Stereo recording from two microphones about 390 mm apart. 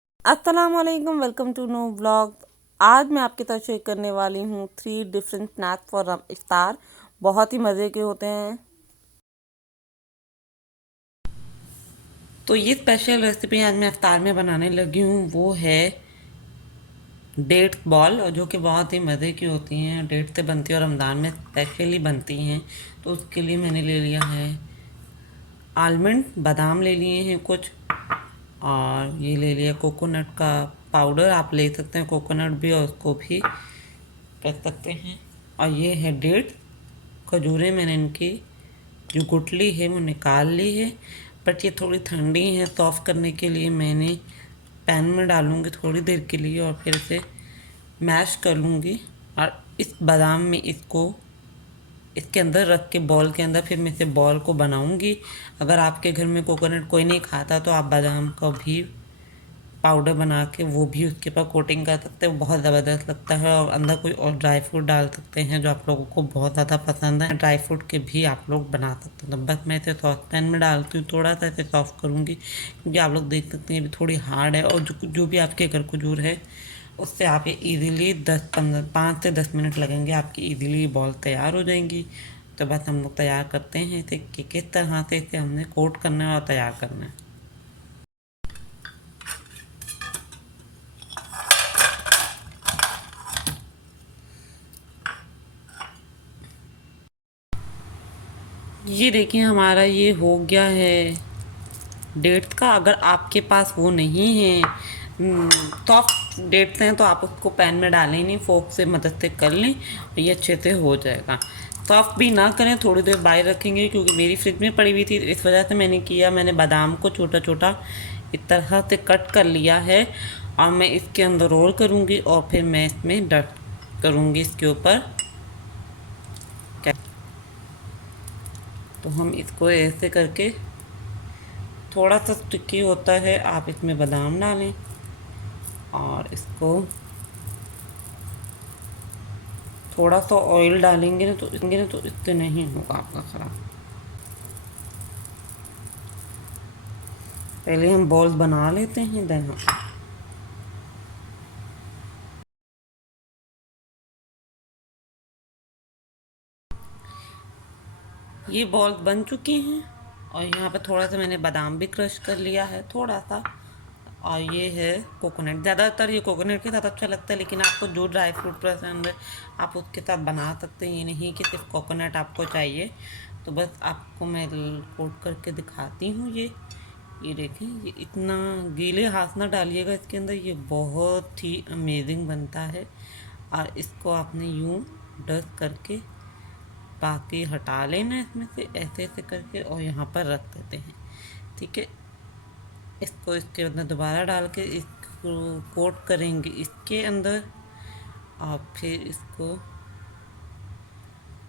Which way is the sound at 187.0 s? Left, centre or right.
Left.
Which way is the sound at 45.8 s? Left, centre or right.
Left.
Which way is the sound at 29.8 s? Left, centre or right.
Left.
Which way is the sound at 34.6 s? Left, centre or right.
Left.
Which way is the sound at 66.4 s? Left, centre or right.
Left.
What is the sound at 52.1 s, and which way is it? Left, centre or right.
Speech, left.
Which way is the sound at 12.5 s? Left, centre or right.
Left.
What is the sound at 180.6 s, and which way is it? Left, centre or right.
Speech, left.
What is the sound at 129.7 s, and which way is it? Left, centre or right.
A man's voice, left.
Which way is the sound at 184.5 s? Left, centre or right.
Left.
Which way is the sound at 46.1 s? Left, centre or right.
Left.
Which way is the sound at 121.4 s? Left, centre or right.
Left.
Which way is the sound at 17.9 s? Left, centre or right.
Left.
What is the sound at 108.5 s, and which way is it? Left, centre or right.
Speech, left.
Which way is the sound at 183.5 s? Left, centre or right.
Left.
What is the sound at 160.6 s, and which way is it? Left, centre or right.
Speech, left.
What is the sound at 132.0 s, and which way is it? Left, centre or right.
Speech, left.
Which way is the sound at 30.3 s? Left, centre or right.
Left.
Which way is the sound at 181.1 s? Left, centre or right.
Centre.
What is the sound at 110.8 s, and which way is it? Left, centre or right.
Speech, left.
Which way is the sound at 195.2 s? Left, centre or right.
Left.